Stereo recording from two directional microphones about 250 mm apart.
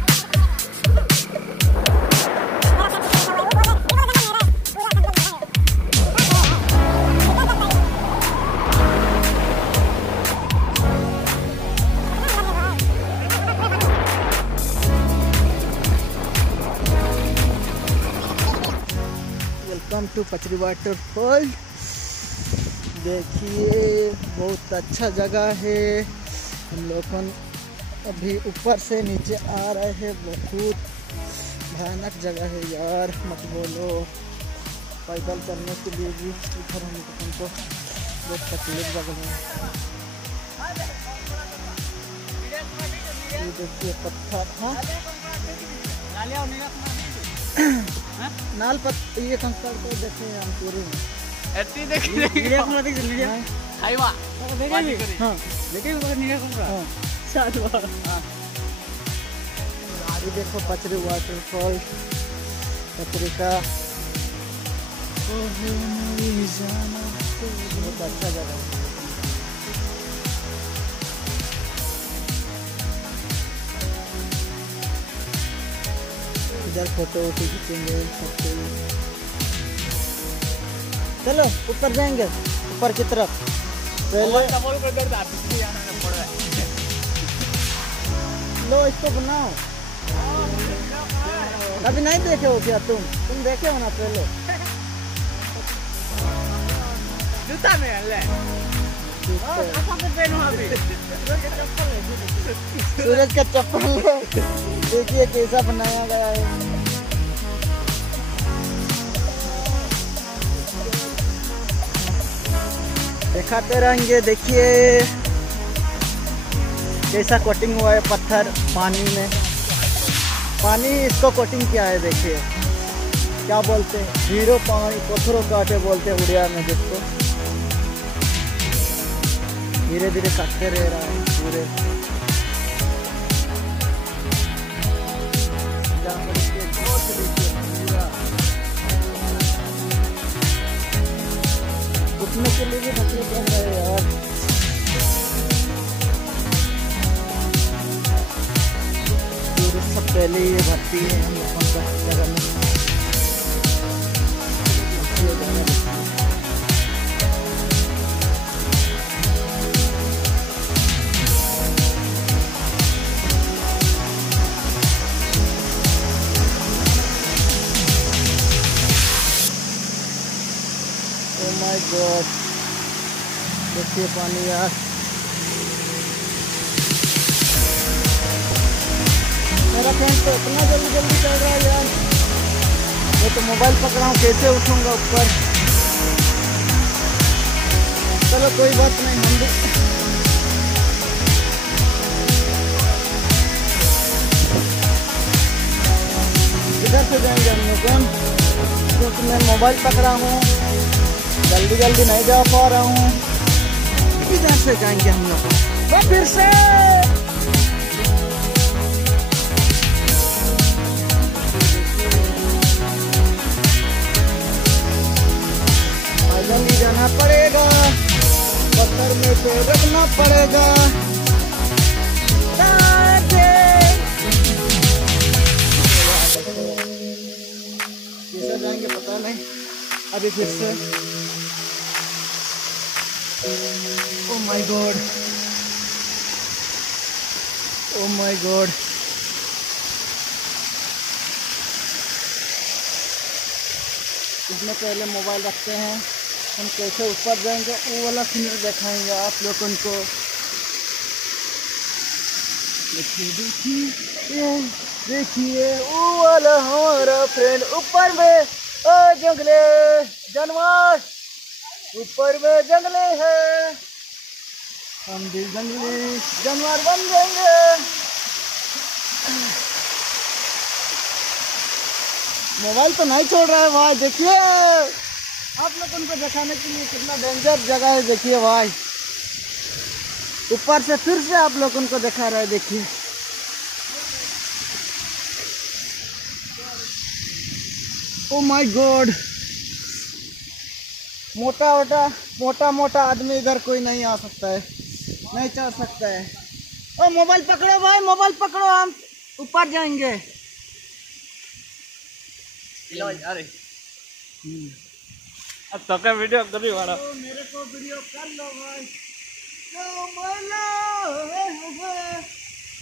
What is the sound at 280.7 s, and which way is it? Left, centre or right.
Speech, centre.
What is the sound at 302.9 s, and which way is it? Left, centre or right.
Speech, centre.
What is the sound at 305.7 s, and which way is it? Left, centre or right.
Speech, centre.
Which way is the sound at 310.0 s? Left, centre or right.
Centre.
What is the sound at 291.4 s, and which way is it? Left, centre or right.
Speech, centre.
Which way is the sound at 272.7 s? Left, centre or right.
Right.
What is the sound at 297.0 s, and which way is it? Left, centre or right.
Speech, right.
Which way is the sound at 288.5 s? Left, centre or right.
Right.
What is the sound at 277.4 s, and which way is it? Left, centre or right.
Speech, centre.